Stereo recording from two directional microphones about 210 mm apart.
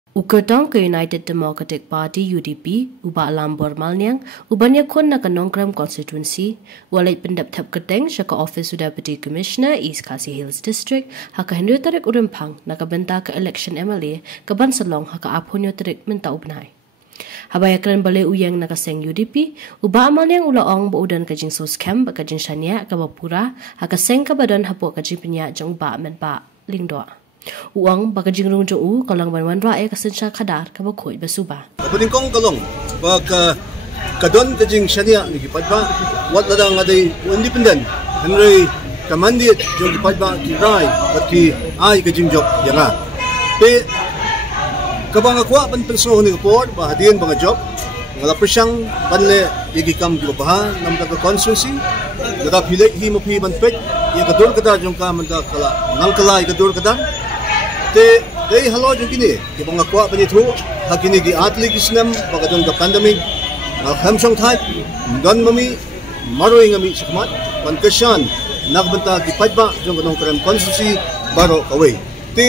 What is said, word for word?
Ukatong ke United Democratic Party U D P uba alam bormalnyang ubanya kon na kanongkram constituency walay pendap thap keteng syaka office Deputy Commissioner East Khasi Hills District haka Henry tarik urimpang nakabenta ke election M L A kaban salong haka aphonyo tarik menta ubnay. Habayakran balay uyang nakaseng U D P uba amalnyang ulaong baudan kajing sos camp kajing shanya kabapura haka seng kabadan hapo kajing pinya jang ba men ba lingdoa. Uang baka jingrung jong u kalang banwan rae kasencha khadar kabakhoy basuba kabuning kong kalong bak kadon kajing shania ni padba wat ladang adai independent henry kamandit jong padba ki rai bat ki ai kajing job yanga pe kabang akwa ban penso ni report ba hadin bang job ngala presyang banle igi kam gi baha nam ka constituency da philek hi mo phi ban pet ye kador kada jong ka manda kala nangkala kador kada te dei halo jong kini ki bang akwa pani thu hakini gi atli kisnam bagadon da pandemic na khamsong thai don mami maroing ami sikmat pan kashan nagbanta ki pajba jong kanong karam constituency baro away te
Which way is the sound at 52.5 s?
5° right (ahead or behind).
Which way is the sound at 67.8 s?
Centre (ahead or behind).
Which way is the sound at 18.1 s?
45° right (ahead or behind).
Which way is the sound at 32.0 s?
20° right (ahead or behind).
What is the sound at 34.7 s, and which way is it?
A man's voice, 5° right (ahead or behind).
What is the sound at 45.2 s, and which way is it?
Speech, 5° right (ahead or behind).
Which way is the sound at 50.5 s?
5° right (ahead or behind).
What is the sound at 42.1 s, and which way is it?
A man's voice, 5° right (ahead or behind).